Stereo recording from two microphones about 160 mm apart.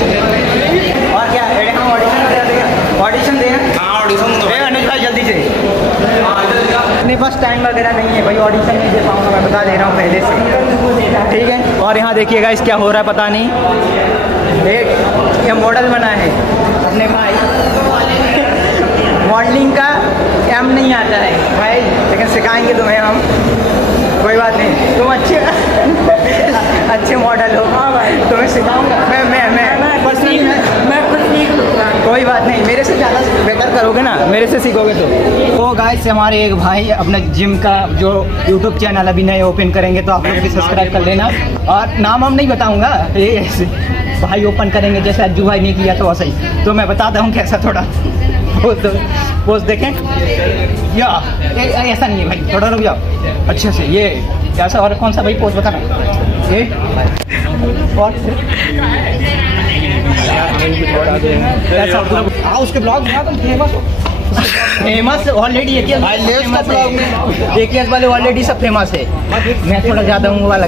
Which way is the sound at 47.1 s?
20° right (ahead or behind).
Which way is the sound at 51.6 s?
5° right (ahead or behind).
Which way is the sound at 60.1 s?
30° right (ahead or behind).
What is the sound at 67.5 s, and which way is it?
Speech, 10° right (ahead or behind).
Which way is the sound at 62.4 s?
50° right (ahead or behind).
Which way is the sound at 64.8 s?
5° left (ahead or behind).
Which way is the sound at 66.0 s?
60° right (ahead or behind).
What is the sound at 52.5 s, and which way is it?
Speech, 25° right (ahead or behind).